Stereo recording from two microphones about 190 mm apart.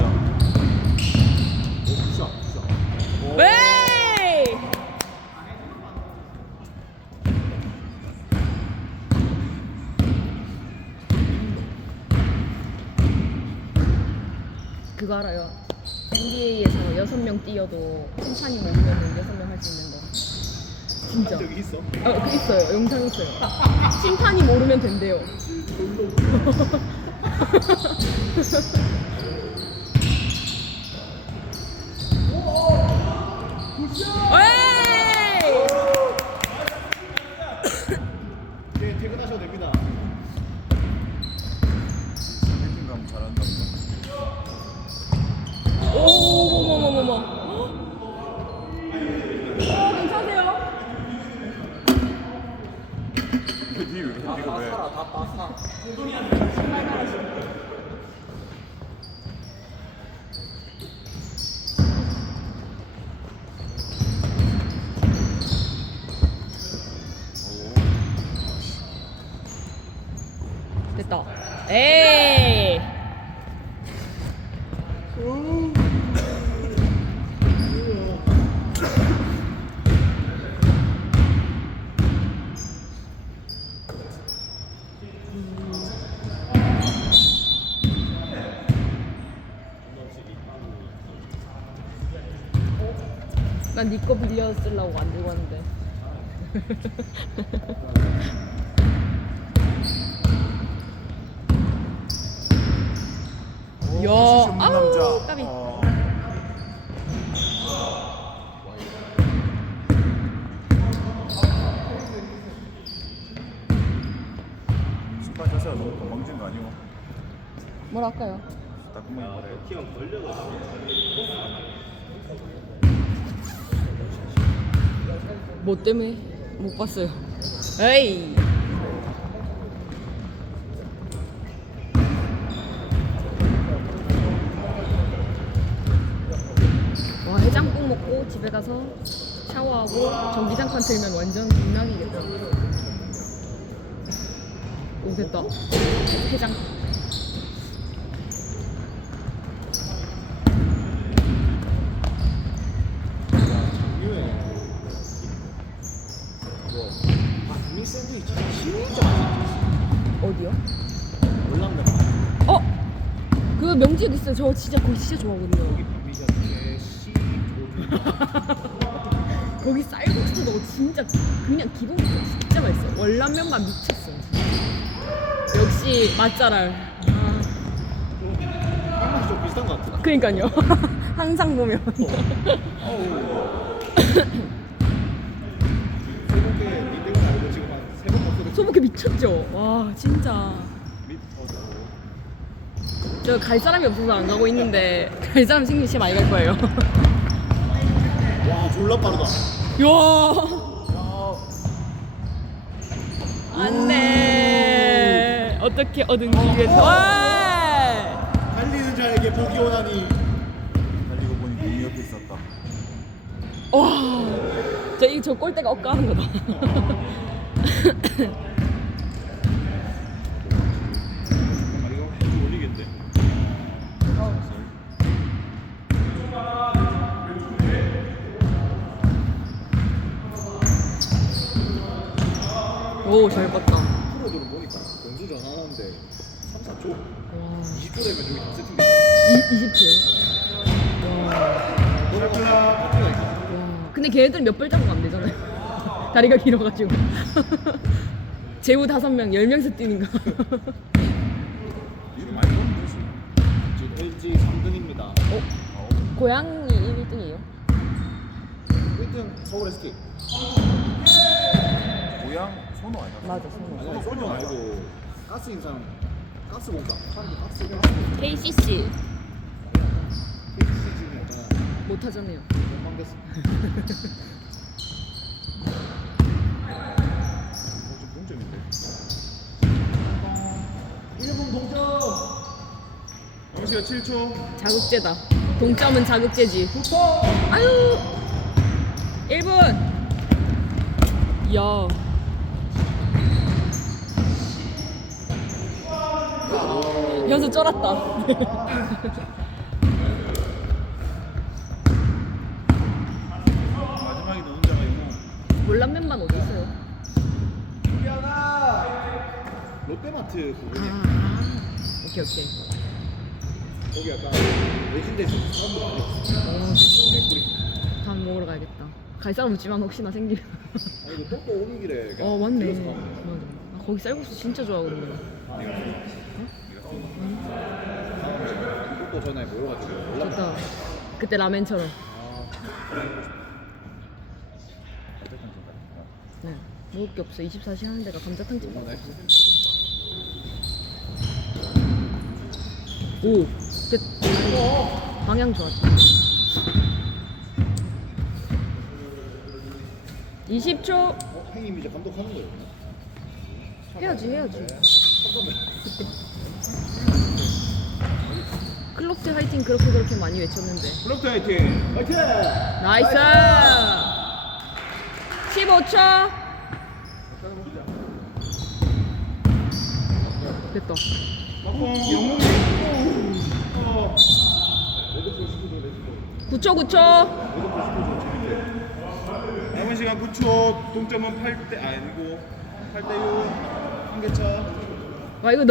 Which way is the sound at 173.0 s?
80° left.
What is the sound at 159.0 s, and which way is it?
Music, 15° right (ahead or behind).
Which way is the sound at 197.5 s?
5° right (ahead or behind).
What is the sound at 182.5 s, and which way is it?
Speech, 35° right (ahead or behind).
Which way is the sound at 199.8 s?
45° right (ahead or behind).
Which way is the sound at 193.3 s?
75° left (ahead or behind).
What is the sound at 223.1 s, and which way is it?
Basketball bounce, 25° right (ahead or behind).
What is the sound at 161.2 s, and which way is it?
Basketball bounce, 25° right (ahead or behind).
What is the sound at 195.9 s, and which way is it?
Speech, 30° left (ahead or behind).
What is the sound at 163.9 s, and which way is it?
Speech, 25° right (ahead or behind).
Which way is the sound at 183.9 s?
40° right (ahead or behind).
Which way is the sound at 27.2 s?
70° left (ahead or behind).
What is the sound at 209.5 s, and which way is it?
Speech, 30° left (ahead or behind).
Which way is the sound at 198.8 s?
25° left (ahead or behind).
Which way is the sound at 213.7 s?
40° right (ahead or behind).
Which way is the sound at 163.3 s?
10° right (ahead or behind).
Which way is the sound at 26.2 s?
30° left (ahead or behind).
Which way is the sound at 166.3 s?
Centre (ahead or behind).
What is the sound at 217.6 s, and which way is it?
Throat clearing, 40° right (ahead or behind).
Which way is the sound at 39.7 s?
5° left (ahead or behind).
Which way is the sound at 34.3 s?
60° left (ahead or behind).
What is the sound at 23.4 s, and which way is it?
Speech, 70° left (ahead or behind).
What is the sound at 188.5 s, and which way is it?
Speech, 70° left (ahead or behind).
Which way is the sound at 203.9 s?
45° right (ahead or behind).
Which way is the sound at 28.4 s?
70° left (ahead or behind).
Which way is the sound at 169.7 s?
70° left (ahead or behind).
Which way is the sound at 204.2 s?
40° right (ahead or behind).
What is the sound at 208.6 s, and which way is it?
Basketball bounce, 60° left (ahead or behind).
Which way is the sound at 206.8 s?
5° left (ahead or behind).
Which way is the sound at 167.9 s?
85° left.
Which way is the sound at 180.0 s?
5° right (ahead or behind).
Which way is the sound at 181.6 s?
15° right (ahead or behind).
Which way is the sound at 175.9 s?
70° left (ahead or behind).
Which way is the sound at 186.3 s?
20° right (ahead or behind).